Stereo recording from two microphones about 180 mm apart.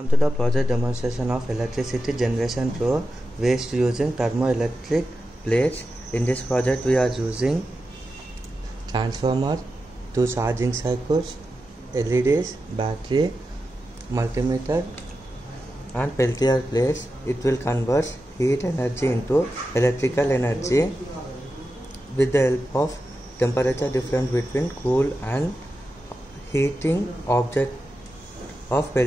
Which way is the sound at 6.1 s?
10° left (ahead or behind).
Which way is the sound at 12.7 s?
25° right (ahead or behind).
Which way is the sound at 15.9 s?
15° left (ahead or behind).